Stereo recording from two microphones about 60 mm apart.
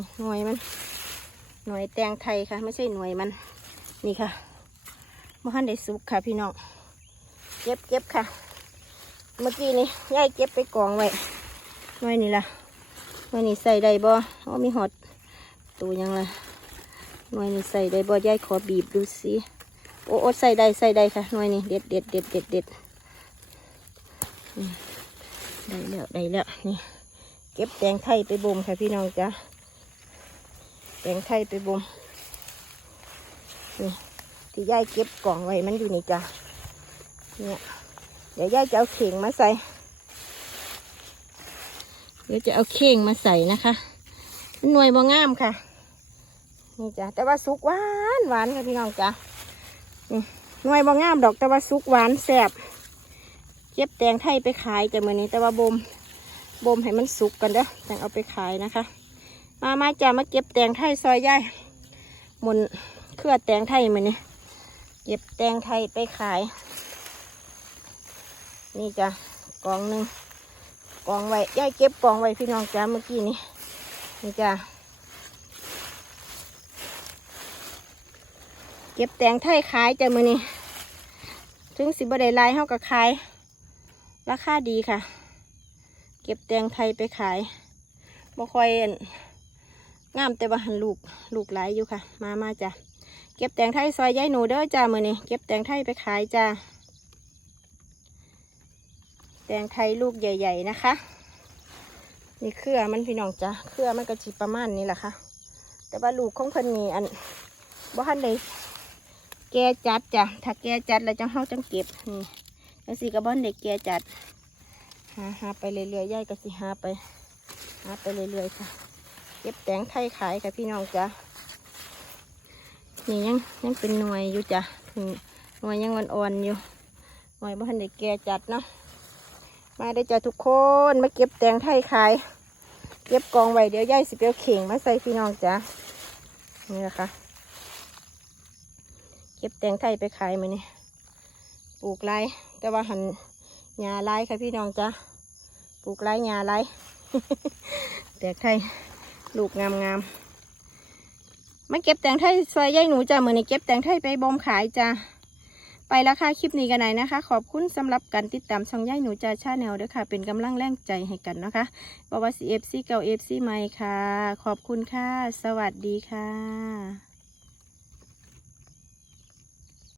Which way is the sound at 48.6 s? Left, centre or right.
Right.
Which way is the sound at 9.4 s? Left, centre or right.
Centre.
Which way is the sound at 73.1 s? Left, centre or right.
Right.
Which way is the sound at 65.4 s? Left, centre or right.
Right.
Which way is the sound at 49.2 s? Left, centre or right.
Centre.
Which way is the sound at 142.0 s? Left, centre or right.
Right.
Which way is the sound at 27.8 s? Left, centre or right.
Right.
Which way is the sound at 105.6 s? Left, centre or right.
Right.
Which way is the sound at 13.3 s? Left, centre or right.
Centre.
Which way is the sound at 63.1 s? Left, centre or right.
Right.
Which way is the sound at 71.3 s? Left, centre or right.
Centre.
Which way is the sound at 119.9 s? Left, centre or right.
Centre.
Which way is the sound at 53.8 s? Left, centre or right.
Right.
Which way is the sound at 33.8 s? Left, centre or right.
Right.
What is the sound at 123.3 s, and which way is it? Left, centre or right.
Speech, right.